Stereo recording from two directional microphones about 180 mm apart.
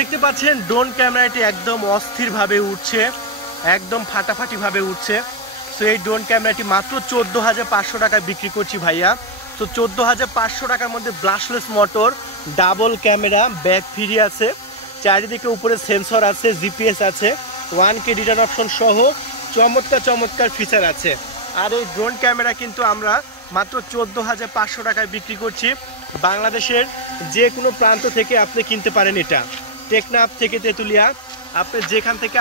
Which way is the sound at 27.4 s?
55° left (ahead or behind).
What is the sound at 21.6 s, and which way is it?
Speech, 20° left (ahead or behind).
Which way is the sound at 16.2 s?
35° left (ahead or behind).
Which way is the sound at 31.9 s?
40° left (ahead or behind).